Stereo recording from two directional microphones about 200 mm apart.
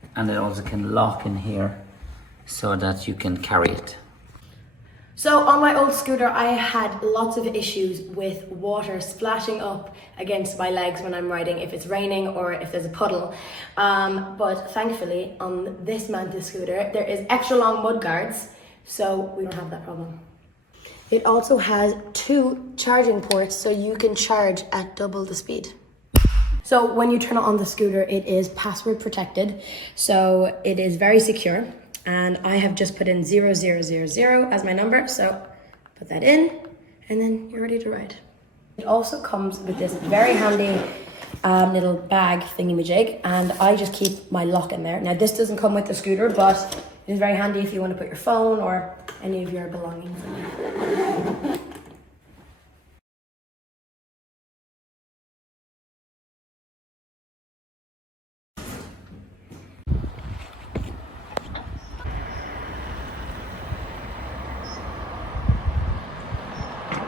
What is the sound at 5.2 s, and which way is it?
A woman's voice, 5° right (ahead or behind).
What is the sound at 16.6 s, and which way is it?
A woman's voice, 5° right (ahead or behind).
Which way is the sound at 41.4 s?
20° right (ahead or behind).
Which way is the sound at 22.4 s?
25° left (ahead or behind).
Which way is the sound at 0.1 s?
15° right (ahead or behind).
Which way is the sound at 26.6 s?
10° right (ahead or behind).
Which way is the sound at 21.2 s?
30° left (ahead or behind).